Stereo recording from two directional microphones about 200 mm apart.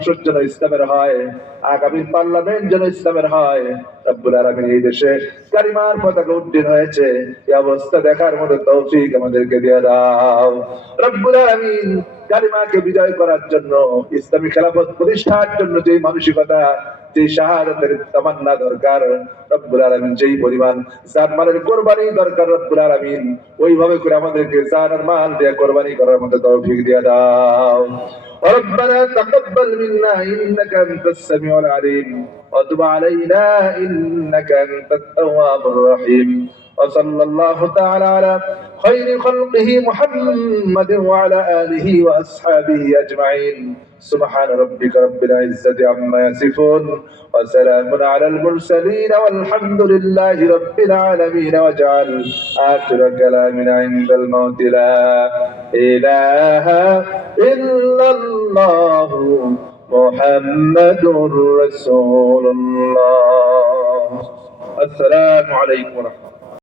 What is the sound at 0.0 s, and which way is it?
A man's voice, 30° right (ahead or behind).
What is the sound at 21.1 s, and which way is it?
A man's voice, 25° right (ahead or behind).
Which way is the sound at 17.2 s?
30° right (ahead or behind).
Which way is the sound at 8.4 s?
30° right (ahead or behind).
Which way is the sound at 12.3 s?
30° right (ahead or behind).